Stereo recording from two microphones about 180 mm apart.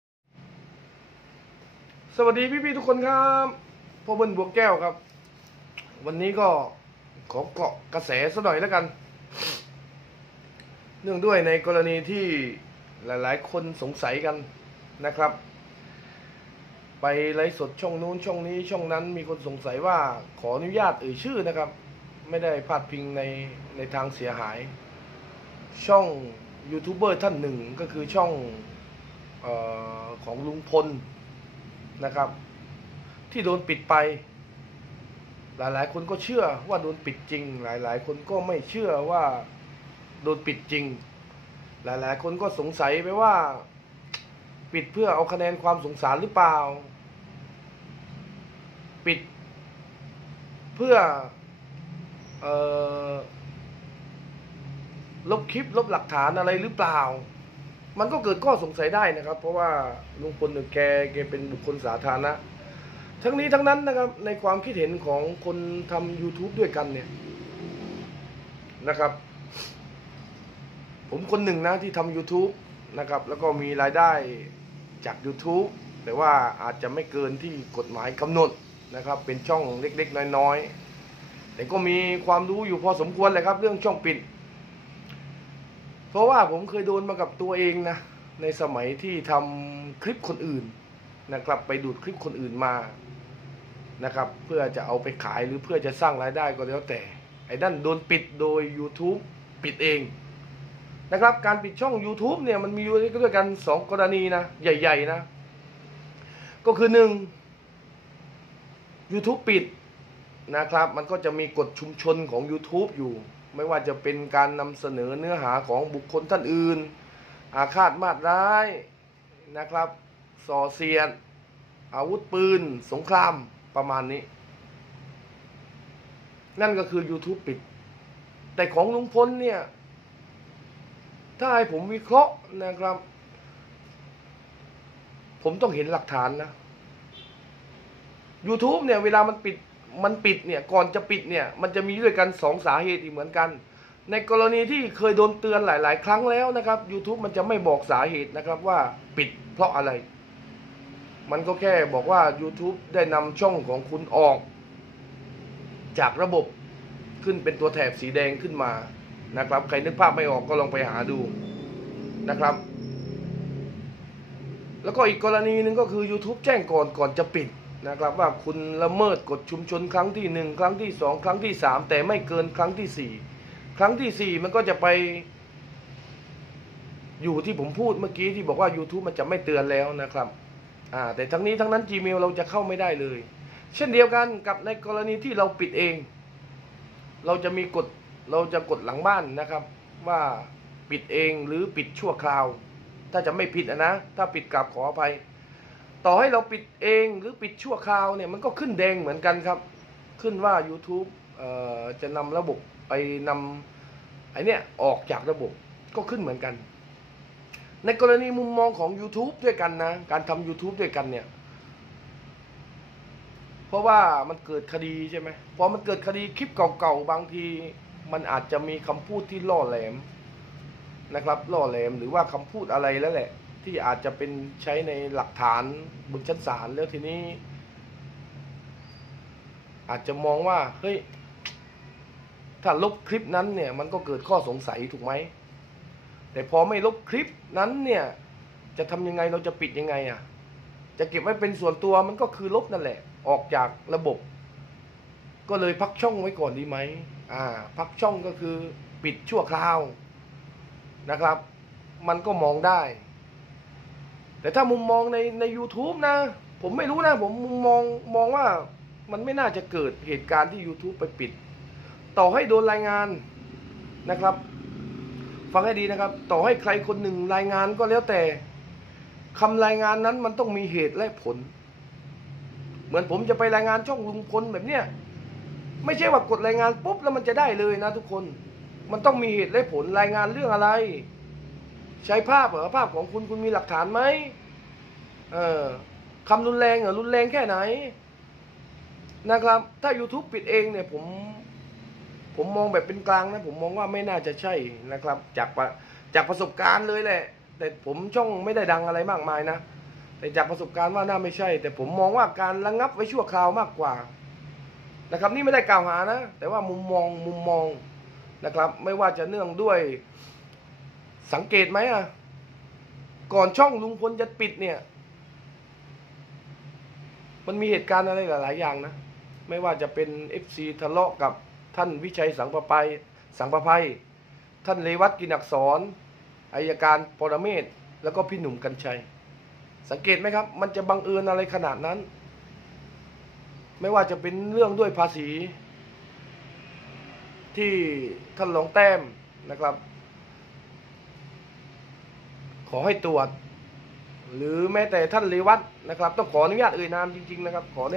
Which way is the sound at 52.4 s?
10° right (ahead or behind).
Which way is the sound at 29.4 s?
10° right (ahead or behind).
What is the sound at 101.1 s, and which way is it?
Speech, 10° right (ahead or behind).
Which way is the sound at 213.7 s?
10° right (ahead or behind).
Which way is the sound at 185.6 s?
10° right (ahead or behind).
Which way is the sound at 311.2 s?
10° right (ahead or behind).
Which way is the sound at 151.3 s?
10° right (ahead or behind).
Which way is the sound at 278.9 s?
15° right (ahead or behind).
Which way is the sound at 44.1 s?
10° right (ahead or behind).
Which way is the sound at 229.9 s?
10° right (ahead or behind).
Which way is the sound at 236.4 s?
10° right (ahead or behind).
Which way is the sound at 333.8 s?
15° right (ahead or behind).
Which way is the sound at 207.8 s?
10° right (ahead or behind).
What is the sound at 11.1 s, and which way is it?
Speech, 15° right (ahead or behind).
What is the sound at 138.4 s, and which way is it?
Speech, 10° right (ahead or behind).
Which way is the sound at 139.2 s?
10° right (ahead or behind).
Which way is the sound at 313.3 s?
15° right (ahead or behind).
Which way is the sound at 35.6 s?
10° right (ahead or behind).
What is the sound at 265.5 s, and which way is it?
A man's voice, 10° right (ahead or behind).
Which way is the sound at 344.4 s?
15° right (ahead or behind).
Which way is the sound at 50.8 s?
10° right (ahead or behind).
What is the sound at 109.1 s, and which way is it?
Speech, 15° right (ahead or behind).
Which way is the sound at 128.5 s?
10° right (ahead or behind).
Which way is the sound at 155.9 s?
15° right (ahead or behind).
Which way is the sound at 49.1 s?
10° right (ahead or behind).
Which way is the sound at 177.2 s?
10° right (ahead or behind).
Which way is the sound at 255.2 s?
10° right (ahead or behind).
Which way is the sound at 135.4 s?
10° right (ahead or behind).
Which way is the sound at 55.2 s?
10° right (ahead or behind).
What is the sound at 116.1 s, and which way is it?
Speech, 20° right (ahead or behind).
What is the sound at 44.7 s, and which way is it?
Speech, 10° right (ahead or behind).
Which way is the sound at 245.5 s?
15° right (ahead or behind).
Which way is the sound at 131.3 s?
15° right (ahead or behind).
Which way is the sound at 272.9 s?
10° right (ahead or behind).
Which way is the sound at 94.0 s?
10° right (ahead or behind).